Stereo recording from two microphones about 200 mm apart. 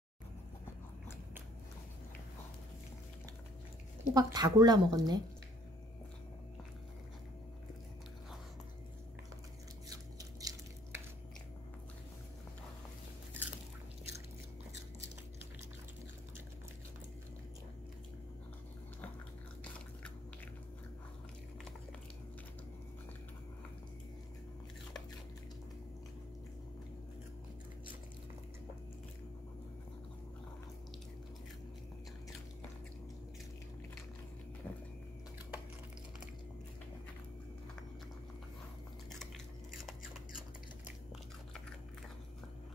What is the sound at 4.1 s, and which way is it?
A woman's voice, 20° right (ahead or behind).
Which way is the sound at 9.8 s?
20° right (ahead or behind).